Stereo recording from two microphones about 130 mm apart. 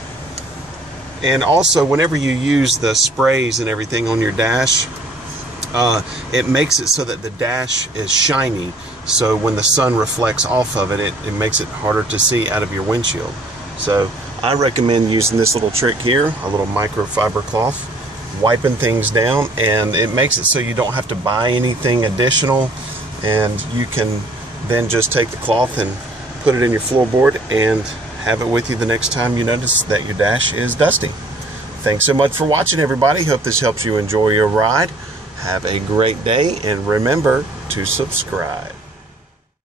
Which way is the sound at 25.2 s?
40° right (ahead or behind).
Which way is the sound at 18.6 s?
15° right (ahead or behind).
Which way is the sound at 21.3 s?
40° right (ahead or behind).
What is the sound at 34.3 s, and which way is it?
Speech, 35° right (ahead or behind).